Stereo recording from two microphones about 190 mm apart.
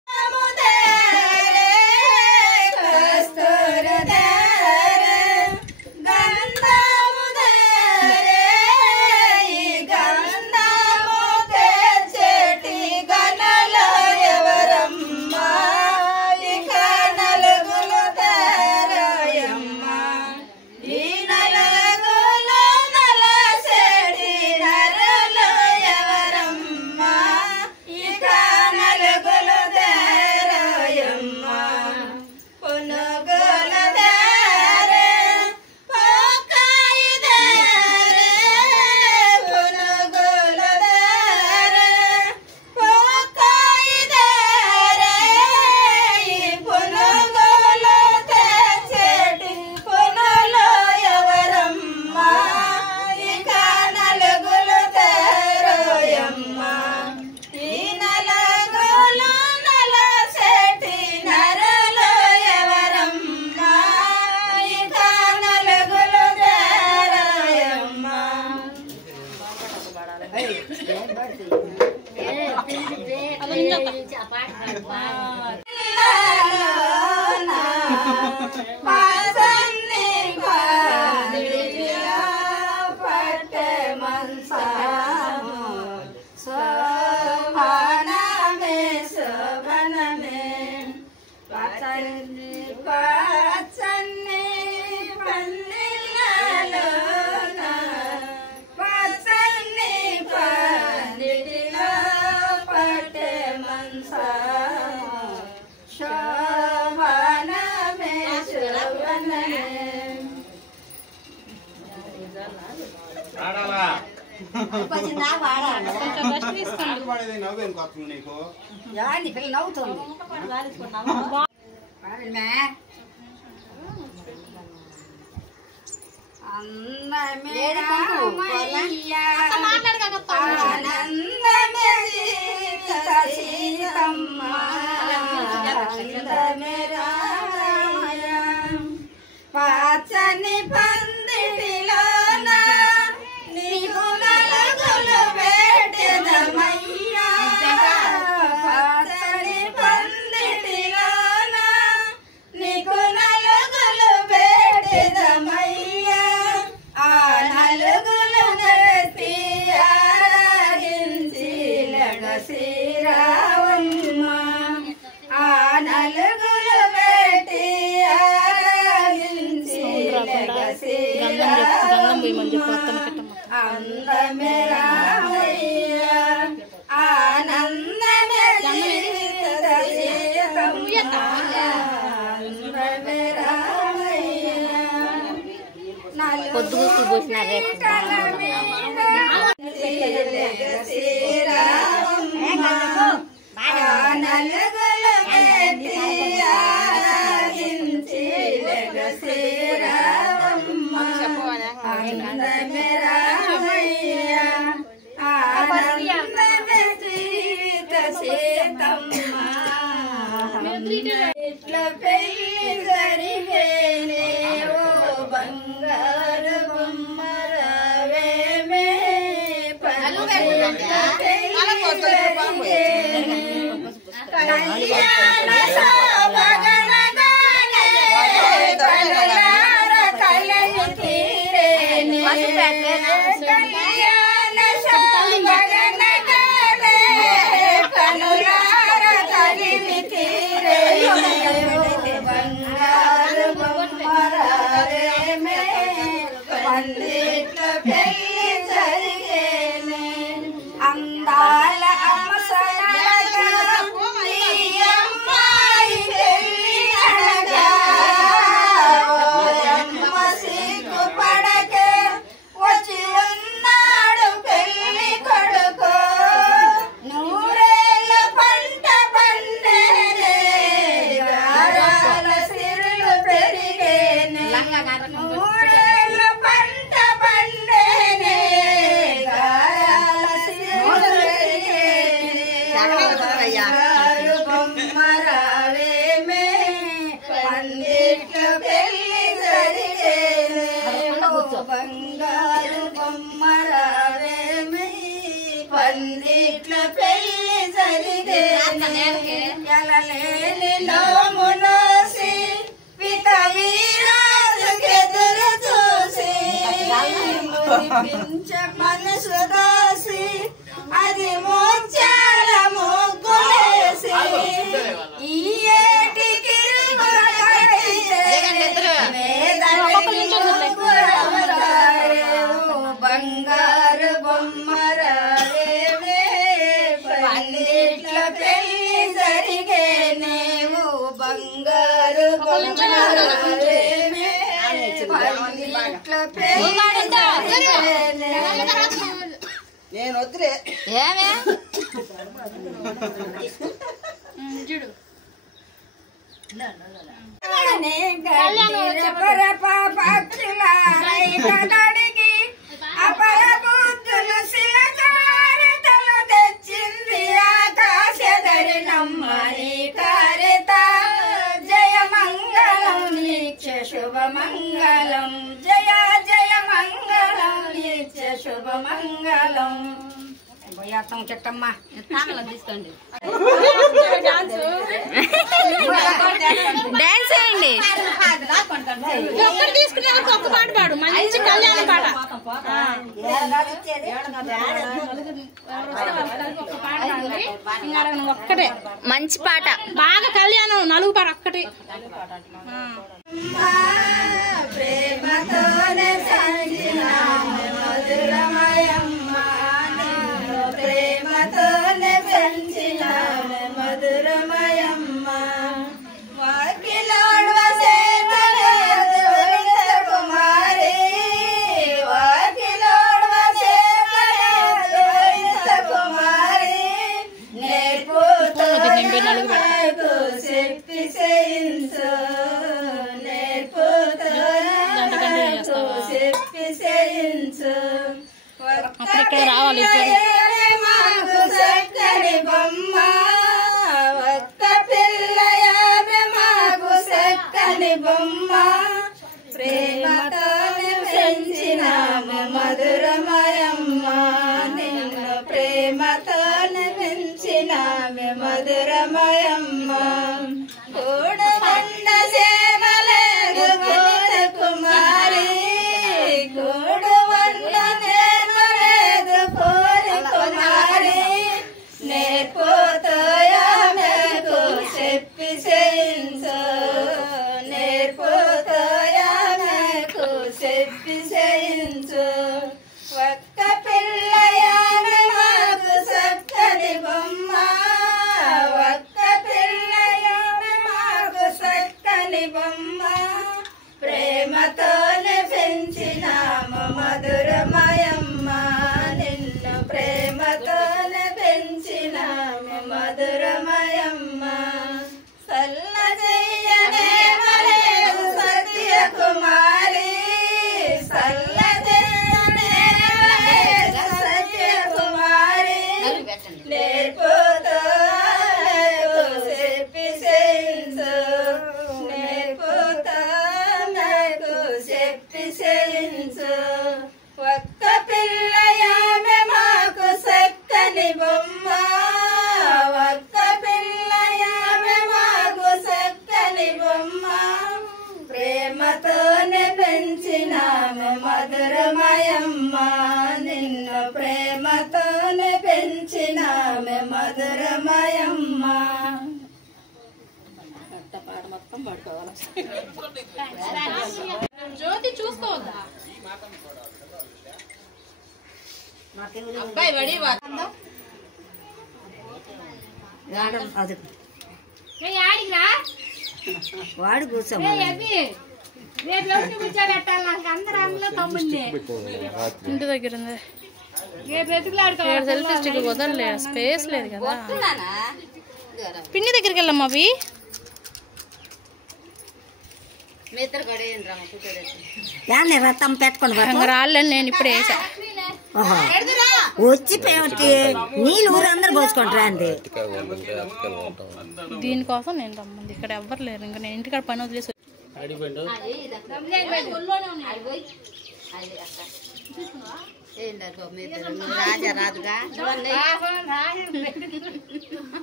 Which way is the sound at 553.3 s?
50° left (ahead or behind).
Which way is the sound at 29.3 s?
65° right (ahead or behind).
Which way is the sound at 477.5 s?
55° right (ahead or behind).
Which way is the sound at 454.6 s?
55° right (ahead or behind).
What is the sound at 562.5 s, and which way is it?
Speech, 5° right (ahead or behind).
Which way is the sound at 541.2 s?
45° right (ahead or behind).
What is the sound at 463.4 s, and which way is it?
Singing, 40° right (ahead or behind).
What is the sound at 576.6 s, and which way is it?
Speech, centre (ahead or behind).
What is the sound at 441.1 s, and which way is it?
Chant, 50° right (ahead or behind).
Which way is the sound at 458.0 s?
45° right (ahead or behind).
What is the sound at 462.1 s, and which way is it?
Female singing, 50° right (ahead or behind).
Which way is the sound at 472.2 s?
45° right (ahead or behind).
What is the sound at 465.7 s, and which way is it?
Child singing, 55° right (ahead or behind).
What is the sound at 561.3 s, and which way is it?
Speech, 35° right (ahead or behind).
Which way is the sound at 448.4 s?
50° right (ahead or behind).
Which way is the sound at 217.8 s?
65° right (ahead or behind).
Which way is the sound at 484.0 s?
60° right (ahead or behind).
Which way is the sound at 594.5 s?
50° right (ahead or behind).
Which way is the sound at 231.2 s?
55° right (ahead or behind).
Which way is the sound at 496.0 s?
70° right (ahead or behind).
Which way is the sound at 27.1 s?
65° right (ahead or behind).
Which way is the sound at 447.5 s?
50° right (ahead or behind).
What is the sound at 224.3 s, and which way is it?
Chatter, 65° right (ahead or behind).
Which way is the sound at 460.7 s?
45° right (ahead or behind).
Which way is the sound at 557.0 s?
60° left (ahead or behind).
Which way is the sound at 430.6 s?
55° right (ahead or behind).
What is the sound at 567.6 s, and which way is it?
A woman's voice, 15° right (ahead or behind).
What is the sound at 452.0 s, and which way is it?
Female singing, 50° right (ahead or behind).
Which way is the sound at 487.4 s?
65° right (ahead or behind).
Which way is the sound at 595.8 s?
40° left (ahead or behind).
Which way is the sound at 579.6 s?
60° left (ahead or behind).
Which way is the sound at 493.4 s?
60° right (ahead or behind).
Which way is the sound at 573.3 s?
65° right (ahead or behind).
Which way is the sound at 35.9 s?
65° right (ahead or behind).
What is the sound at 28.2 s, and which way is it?
Singing, 65° right (ahead or behind).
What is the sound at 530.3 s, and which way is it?
Chant, 45° right (ahead or behind).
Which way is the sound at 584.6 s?
5° right (ahead or behind).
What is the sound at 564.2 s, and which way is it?
Speech, 35° right (ahead or behind).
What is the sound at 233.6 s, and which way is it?
Child singing, 50° right (ahead or behind).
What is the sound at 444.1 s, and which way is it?
Music, 45° right (ahead or behind).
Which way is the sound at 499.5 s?
60° right (ahead or behind).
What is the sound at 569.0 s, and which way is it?
Speech, centre (ahead or behind).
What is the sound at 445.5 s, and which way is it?
Mantra, 50° right (ahead or behind).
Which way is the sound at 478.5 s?
55° right (ahead or behind).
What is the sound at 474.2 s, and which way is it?
Singing, 45° right (ahead or behind).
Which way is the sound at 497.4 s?
65° right (ahead or behind).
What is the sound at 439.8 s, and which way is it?
Carnatic music, 50° right (ahead or behind).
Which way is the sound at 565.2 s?
5° right (ahead or behind).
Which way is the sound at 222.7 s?
65° right (ahead or behind).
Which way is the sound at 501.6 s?
65° right (ahead or behind).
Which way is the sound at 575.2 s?
60° left (ahead or behind).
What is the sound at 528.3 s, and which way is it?
Female singing, 60° right (ahead or behind).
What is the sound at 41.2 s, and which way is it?
Singing, 65° right (ahead or behind).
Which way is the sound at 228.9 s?
55° right (ahead or behind).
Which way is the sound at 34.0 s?
65° right (ahead or behind).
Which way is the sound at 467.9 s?
50° right (ahead or behind).